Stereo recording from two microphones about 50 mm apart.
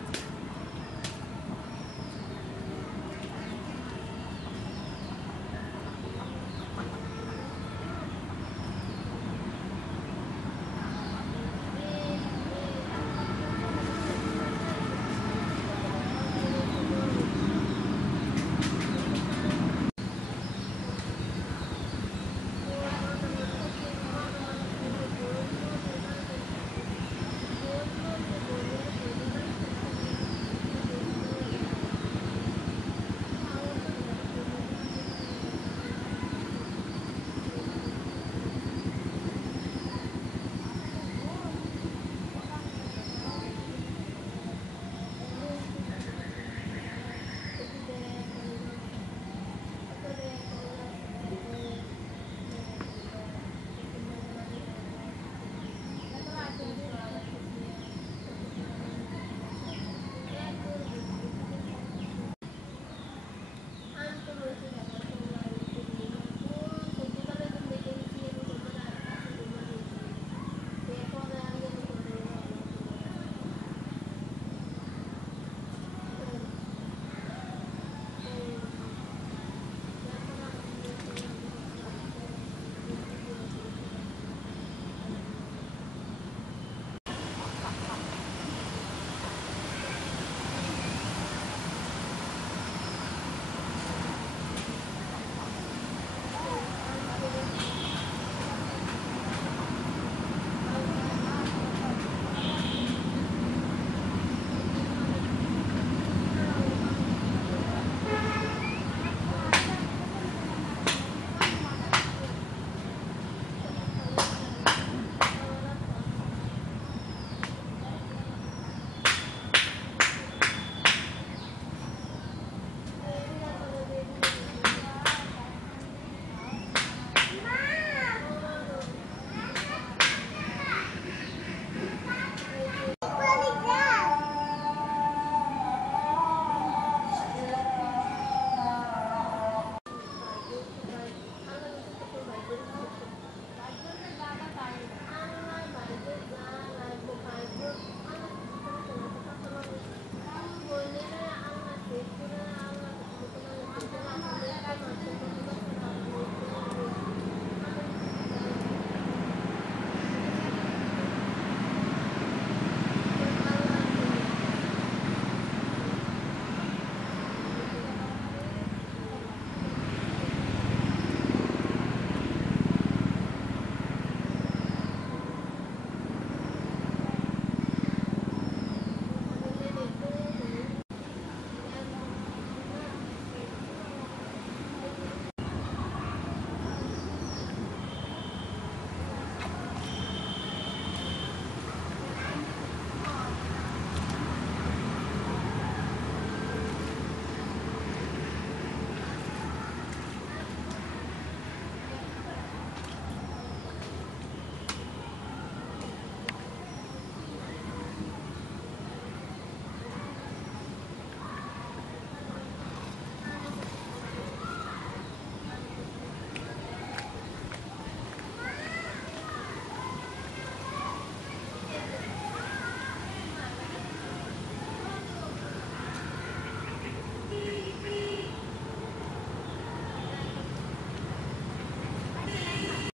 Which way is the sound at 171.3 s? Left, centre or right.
Centre.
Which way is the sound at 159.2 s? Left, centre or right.
Centre.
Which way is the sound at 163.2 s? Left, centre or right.
Centre.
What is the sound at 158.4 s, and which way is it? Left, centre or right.
Dog, centre.